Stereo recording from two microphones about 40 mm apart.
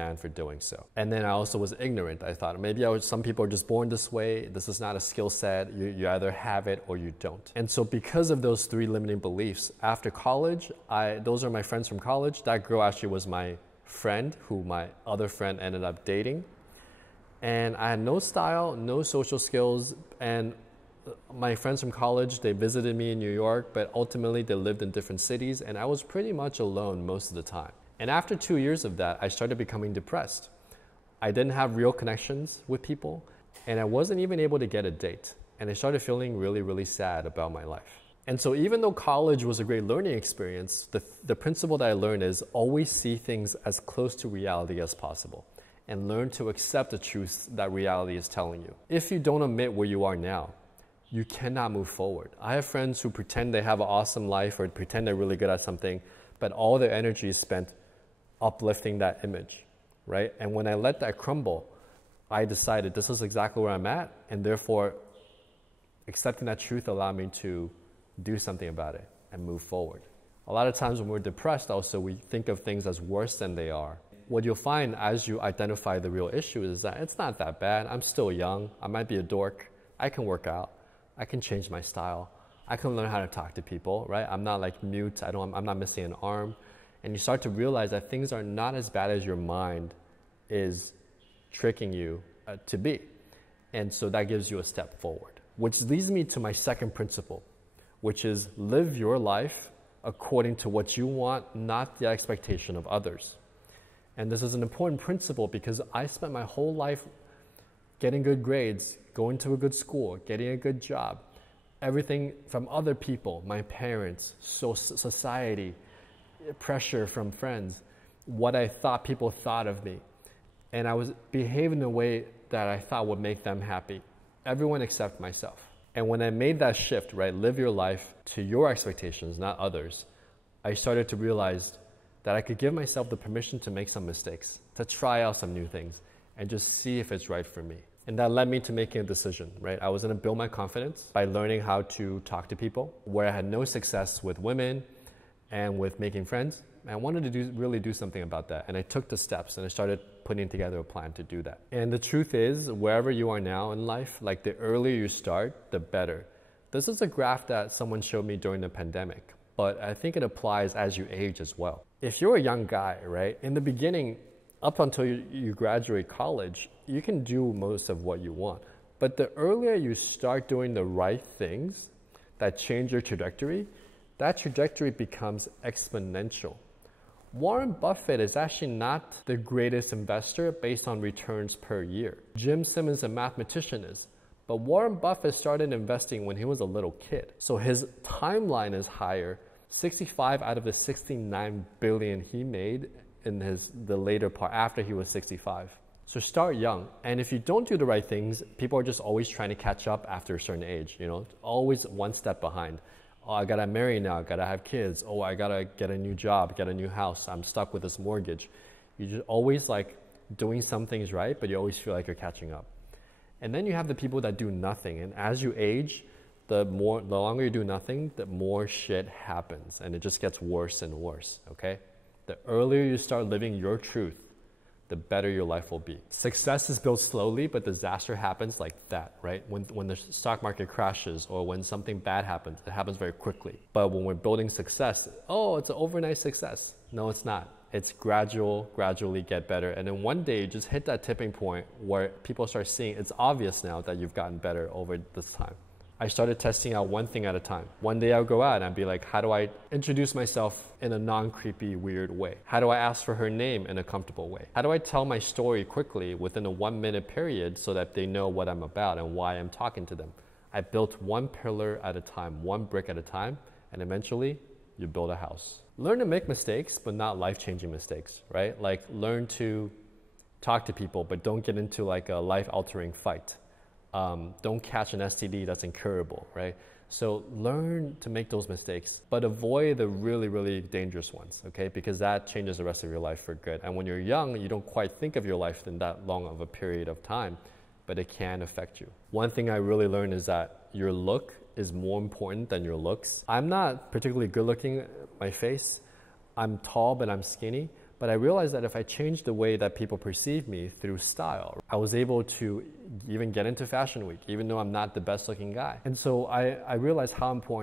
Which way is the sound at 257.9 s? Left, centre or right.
Left.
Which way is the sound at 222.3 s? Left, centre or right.
Left.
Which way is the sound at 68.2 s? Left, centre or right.
Left.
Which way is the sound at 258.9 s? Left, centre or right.
Centre.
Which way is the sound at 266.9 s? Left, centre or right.
Left.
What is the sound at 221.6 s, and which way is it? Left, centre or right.
Speech, left.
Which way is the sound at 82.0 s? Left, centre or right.
Left.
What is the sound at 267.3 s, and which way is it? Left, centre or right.
Speech, left.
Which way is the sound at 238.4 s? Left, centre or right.
Left.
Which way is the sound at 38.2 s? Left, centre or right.
Left.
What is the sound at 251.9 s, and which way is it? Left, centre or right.
Speech, left.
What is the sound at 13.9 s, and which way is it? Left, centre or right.
Speech, left.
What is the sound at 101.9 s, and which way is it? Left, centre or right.
Speech, left.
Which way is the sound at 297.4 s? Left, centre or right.
Left.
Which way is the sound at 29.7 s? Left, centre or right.
Left.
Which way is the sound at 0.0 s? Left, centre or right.
Left.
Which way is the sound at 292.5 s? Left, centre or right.
Left.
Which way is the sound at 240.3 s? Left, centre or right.
Left.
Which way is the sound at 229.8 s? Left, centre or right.
Left.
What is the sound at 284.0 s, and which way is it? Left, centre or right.
Speech, left.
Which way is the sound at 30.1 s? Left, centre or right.
Left.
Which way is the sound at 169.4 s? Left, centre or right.
Left.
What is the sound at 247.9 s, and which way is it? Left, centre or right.
Speech, left.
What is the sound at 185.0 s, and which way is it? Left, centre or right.
Speech, left.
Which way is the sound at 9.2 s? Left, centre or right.
Left.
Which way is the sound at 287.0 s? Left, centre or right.
Left.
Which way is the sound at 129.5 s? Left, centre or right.
Left.